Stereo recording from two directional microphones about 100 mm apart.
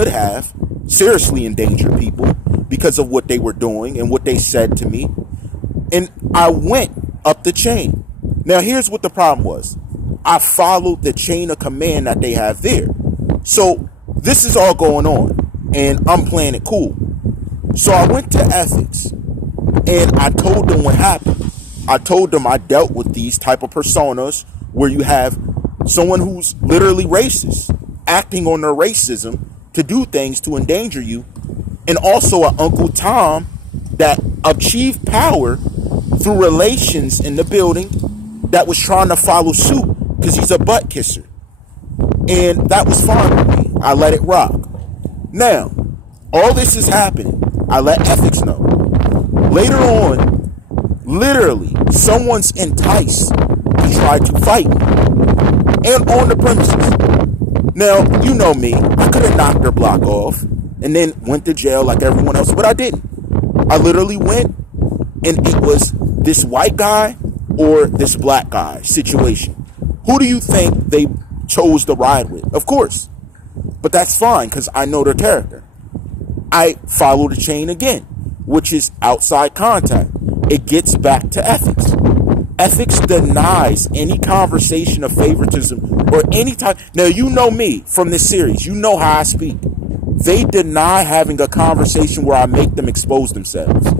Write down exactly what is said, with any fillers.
have seriously endangered people because of what they were doing and what they said to me. And I went up the chain. Now, here's what the problem was. I followed the chain of command that they have there. So this is all going on, and I'm playing it cool. So I went to ethics, and I told them what happened. I told them I dealt with these type of personas where you have someone who's literally racist, acting on their racism to do things to endanger you, and also an Uncle Tom that achieved power through relations in the building that was trying to follow suit because he's a butt kisser. And that was fine with me. I let it rock. Now, all this is happening. I let ethics know. Later on, literally, someone's enticed to try to fight me. And on the premises. Now, you know me. I could have knocked their block off and then went to jail like everyone else, but I didn't. I literally went, and it was this white guy or this black guy situation. Who do you think they chose to ride with? Of course. But that's fine because I know their character. I follow the chain again, which is outside contact. It gets back to ethics. Ethics denies any conversation of favoritism or any type. Now, you know me from this series. You know how I speak. They deny having a conversation where I make them expose themselves.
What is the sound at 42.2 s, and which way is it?
Speech, 15° right (ahead or behind).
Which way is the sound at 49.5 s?
20° right (ahead or behind).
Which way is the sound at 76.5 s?
25° right (ahead or behind).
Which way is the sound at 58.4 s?
20° right (ahead or behind).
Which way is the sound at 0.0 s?
15° right (ahead or behind).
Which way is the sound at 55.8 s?
25° right (ahead or behind).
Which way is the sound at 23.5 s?
20° right (ahead or behind).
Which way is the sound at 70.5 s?
20° right (ahead or behind).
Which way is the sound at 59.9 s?
20° right (ahead or behind).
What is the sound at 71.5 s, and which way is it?
A man's voice, 15° right (ahead or behind).